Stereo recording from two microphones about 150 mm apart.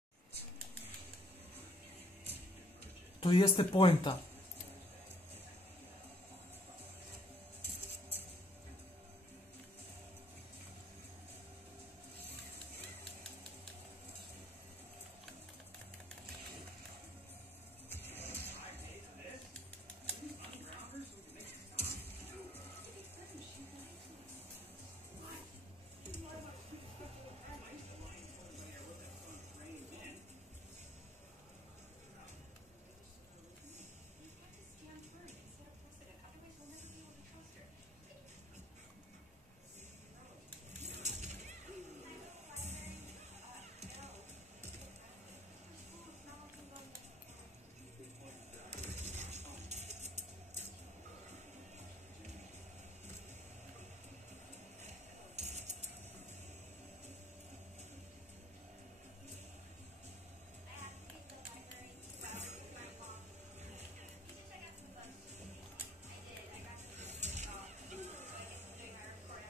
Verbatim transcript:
To este poenta.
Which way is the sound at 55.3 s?
50° right (ahead or behind).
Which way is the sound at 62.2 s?
50° right (ahead or behind).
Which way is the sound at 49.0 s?
50° right (ahead or behind).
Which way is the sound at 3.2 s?
35° left (ahead or behind).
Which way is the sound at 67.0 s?
50° right (ahead or behind).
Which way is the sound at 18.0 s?
15° left (ahead or behind).